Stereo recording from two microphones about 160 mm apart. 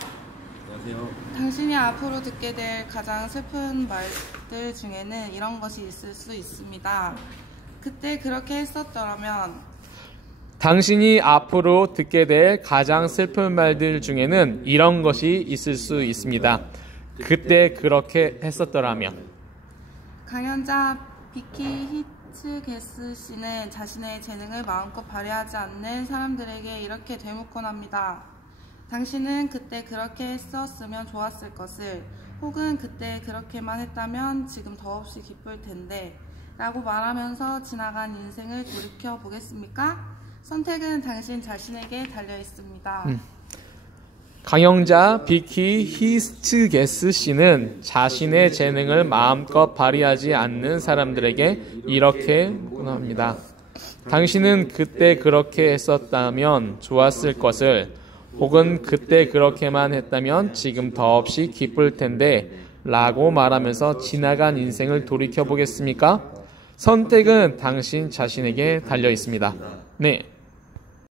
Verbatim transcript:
안녕하세요. 당신이 앞으로 듣게 될 가장 슬픈 말들 중에는 이런 것이 있을 수 있습니다. 그때 그렇게 했었더라면. 당신이 앞으로 듣게 될 가장 슬픈 말들 중에는 이런 것이 있을 수 있습니다. 그때 그렇게 했었더라면. 강연자 비키 히츠게스 씨는 자신의 재능을 마음껏 발휘하지 않는 사람들에게 이렇게 되묻곤 합니다. 당신은 그때 그렇게 했었으면 좋았을 것을, 혹은 그때 그렇게만 했다면 지금 더없이 기쁠 텐데 라고 말하면서 지나간 인생을 돌이켜 보겠습니까? 선택은 당신 자신에게 달려 있습니다. 음. 강영자 비키 히츠게스 씨는 자신의 재능을 마음껏 발휘하지 않는 사람들에게 이렇게 묻곤합니다. 당신은 그때 그렇게 했었다면 좋았을 것을, 혹은 그때 그렇게만 했다면 지금 더없이 기쁠 텐데 라고 말하면서 지나간 인생을 돌이켜 보겠습니까? 선택은 당신 자신에게 달려 있습니다. 네.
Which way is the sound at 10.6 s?
25° right (ahead or behind).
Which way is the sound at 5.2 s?
20° left (ahead or behind).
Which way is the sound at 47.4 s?
20° right (ahead or behind).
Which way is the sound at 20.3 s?
70° left (ahead or behind).